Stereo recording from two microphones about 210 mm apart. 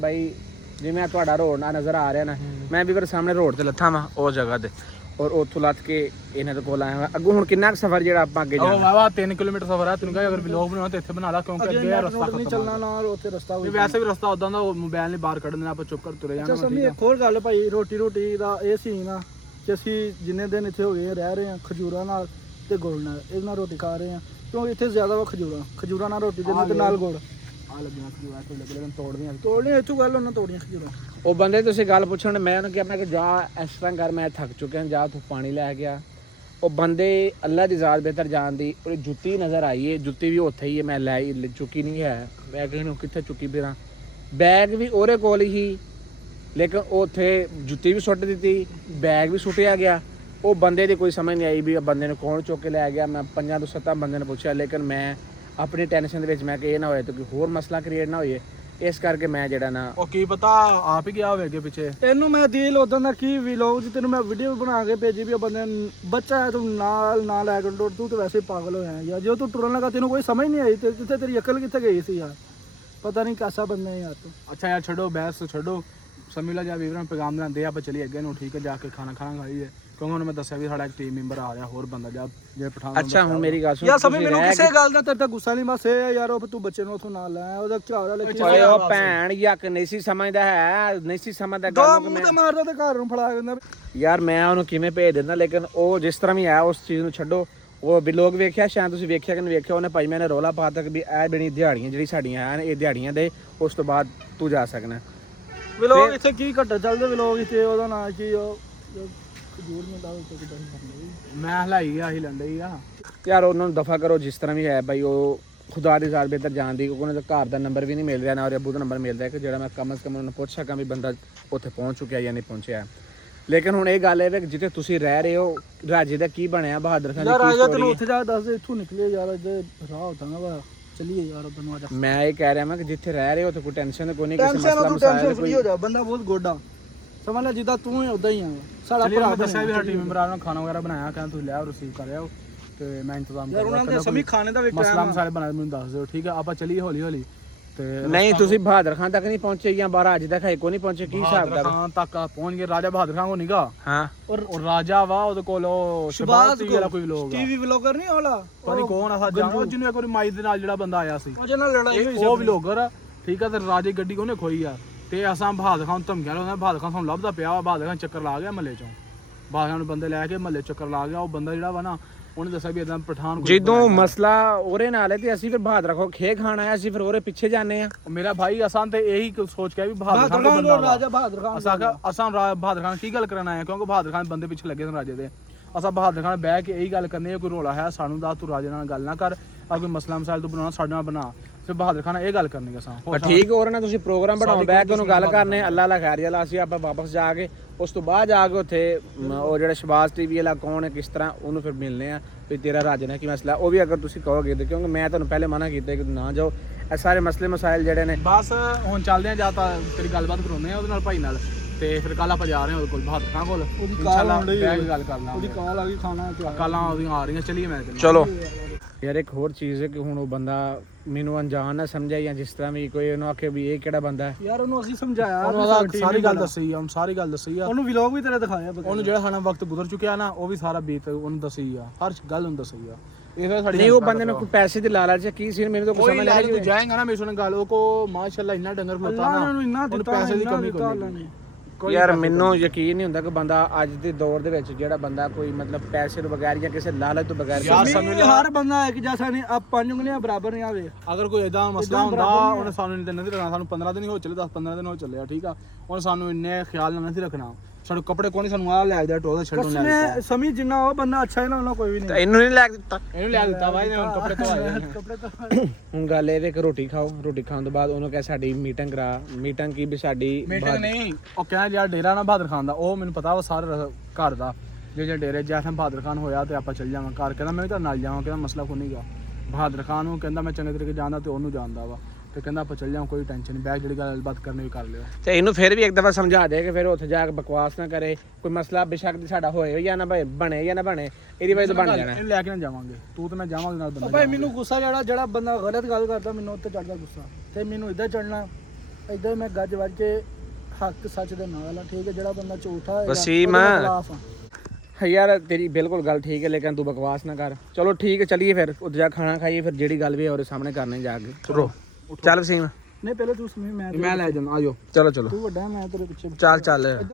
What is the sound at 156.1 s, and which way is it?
Speech, 45° right (ahead or behind).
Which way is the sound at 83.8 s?
10° left (ahead or behind).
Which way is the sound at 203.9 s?
15° right (ahead or behind).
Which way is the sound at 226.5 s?
15° right (ahead or behind).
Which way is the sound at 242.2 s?
10° left (ahead or behind).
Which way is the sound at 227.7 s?
5° left (ahead or behind).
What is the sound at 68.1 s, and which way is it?
Speech, 10° right (ahead or behind).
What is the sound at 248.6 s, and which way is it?
Speech, 5° right (ahead or behind).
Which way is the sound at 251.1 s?
25° right (ahead or behind).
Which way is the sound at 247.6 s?
40° right (ahead or behind).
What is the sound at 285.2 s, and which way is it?
Speech, centre (ahead or behind).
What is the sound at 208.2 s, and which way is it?
Speech, 35° right (ahead or behind).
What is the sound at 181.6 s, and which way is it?
Speech, 5° left (ahead or behind).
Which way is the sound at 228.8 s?
20° right (ahead or behind).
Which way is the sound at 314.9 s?
20° left (ahead or behind).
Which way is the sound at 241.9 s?
5° right (ahead or behind).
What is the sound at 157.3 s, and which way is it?
Speech, 45° right (ahead or behind).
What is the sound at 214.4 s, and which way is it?
Speech, 15° right (ahead or behind).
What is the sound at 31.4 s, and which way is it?
Speech, 30° right (ahead or behind).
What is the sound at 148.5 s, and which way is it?
A man's voice, 25° right (ahead or behind).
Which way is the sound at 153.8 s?
5° left (ahead or behind).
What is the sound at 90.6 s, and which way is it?
Speech, 25° right (ahead or behind).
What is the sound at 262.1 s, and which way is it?
Speech, 5° left (ahead or behind).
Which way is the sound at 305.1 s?
20° right (ahead or behind).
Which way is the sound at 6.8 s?
5° right (ahead or behind).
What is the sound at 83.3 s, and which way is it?
Speech, 20° right (ahead or behind).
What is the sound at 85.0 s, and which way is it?
Speech, 5° right (ahead or behind).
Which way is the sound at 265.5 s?
30° right (ahead or behind).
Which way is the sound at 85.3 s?
15° right (ahead or behind).